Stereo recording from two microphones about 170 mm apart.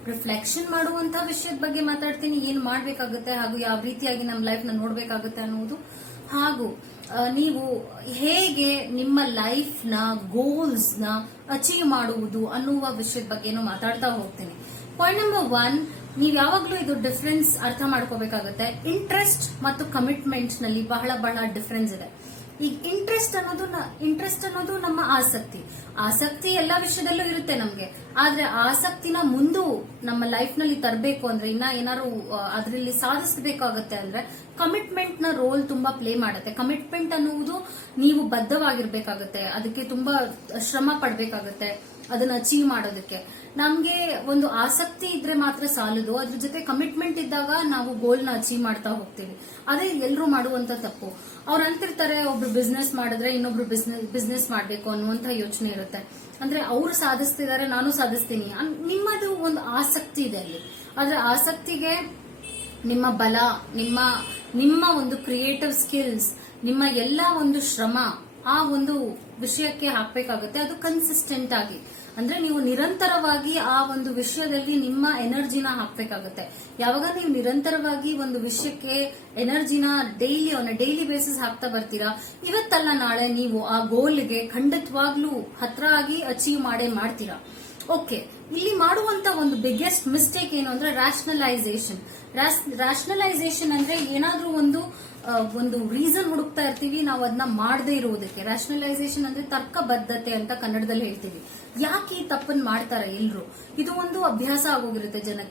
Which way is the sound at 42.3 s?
15° right (ahead or behind).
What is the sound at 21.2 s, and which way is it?
A woman's voice, 15° right (ahead or behind).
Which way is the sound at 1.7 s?
15° right (ahead or behind).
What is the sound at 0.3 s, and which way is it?
A woman's voice, 15° right (ahead or behind).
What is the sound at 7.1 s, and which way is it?
A woman's voice, 15° right (ahead or behind).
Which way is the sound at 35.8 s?
15° right (ahead or behind).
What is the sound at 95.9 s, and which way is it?
A woman's voice, 15° right (ahead or behind).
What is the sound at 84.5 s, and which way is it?
A woman's voice, 15° right (ahead or behind).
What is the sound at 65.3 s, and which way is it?
A woman's voice, 15° right (ahead or behind).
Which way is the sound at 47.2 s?
15° right (ahead or behind).